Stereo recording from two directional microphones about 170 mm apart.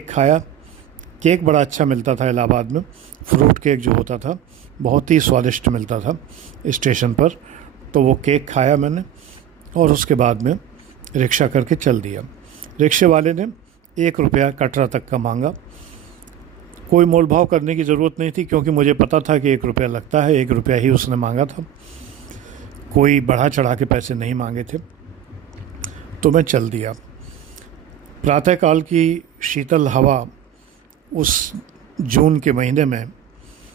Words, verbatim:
खाया। केक बड़ा अच्छा मिलता था इलाहाबाद में, फ्रूट केक जो होता था बहुत ही स्वादिष्ट मिलता था स्टेशन पर। तो वो केक खाया मैंने और उसके बाद में रिक्शा करके चल दिया। रिक्शे वाले ने एक रुपया कटरा तक का मांगा। कोई मोल भाव करने की ज़रूरत नहीं थी क्योंकि मुझे पता था कि एक रुपया लगता है, एक रुपया ही उसने मांगा था, कोई बढ़ा चढ़ा के पैसे नहीं मांगे थे। तो मैं चल दिया। प्रातःकाल की शीतल हवा उस जून के महीने में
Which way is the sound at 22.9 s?
50° right (ahead or behind).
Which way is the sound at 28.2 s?
45° right (ahead or behind).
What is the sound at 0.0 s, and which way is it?
A man's voice, 45° right (ahead or behind).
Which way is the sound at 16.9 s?
50° right (ahead or behind).